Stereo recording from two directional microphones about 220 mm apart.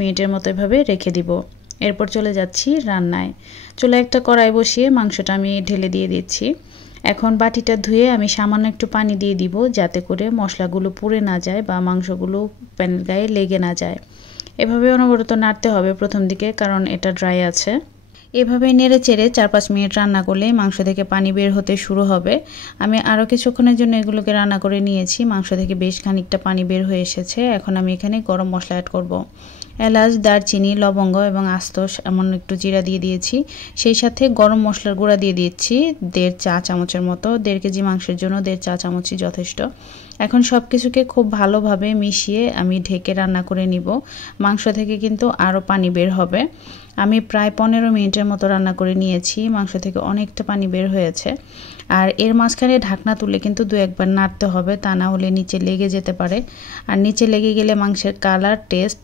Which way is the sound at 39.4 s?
35° left (ahead or behind).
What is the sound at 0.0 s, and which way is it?
Speech, 30° left (ahead or behind).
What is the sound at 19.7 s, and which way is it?
Speech, 40° left (ahead or behind).